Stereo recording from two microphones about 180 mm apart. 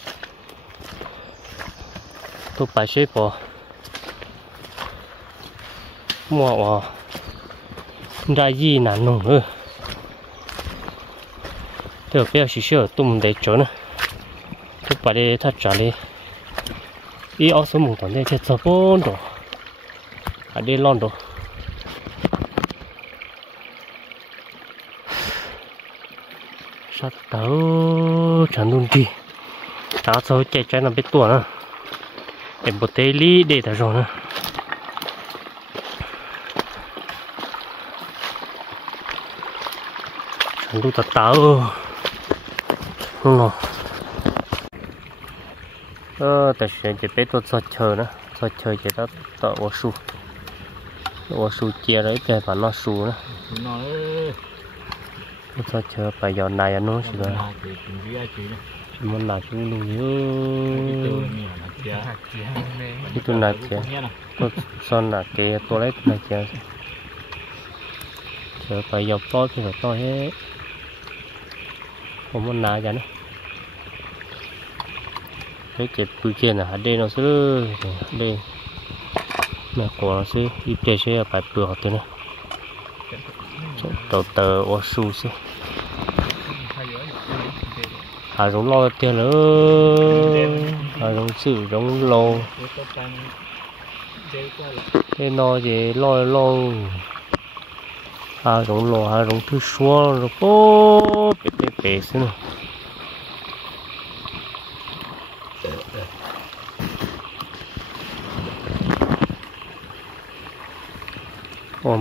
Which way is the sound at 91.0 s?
30° right (ahead or behind).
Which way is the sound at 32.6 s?
5° right (ahead or behind).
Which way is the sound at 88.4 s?
25° right (ahead or behind).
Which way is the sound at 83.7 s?
25° right (ahead or behind).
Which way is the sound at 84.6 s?
25° right (ahead or behind).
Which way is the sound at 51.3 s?
15° right (ahead or behind).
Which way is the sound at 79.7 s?
25° right (ahead or behind).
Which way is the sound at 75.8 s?
25° right (ahead or behind).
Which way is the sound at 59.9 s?
30° right (ahead or behind).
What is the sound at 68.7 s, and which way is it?
Speech, 30° right (ahead or behind).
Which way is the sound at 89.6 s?
25° right (ahead or behind).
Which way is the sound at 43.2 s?
20° right (ahead or behind).